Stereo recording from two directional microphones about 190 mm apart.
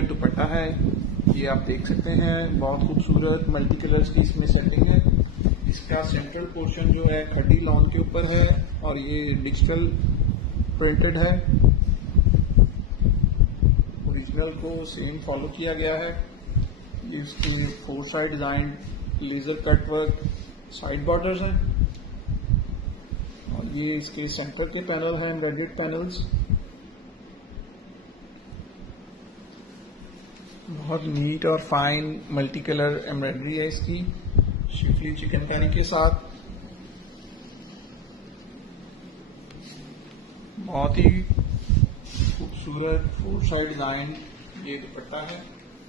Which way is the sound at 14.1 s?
20° left (ahead or behind).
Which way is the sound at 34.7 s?
35° left (ahead or behind).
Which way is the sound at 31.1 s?
15° left (ahead or behind).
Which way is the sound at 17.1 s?
20° left (ahead or behind).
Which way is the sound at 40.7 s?
Centre (ahead or behind).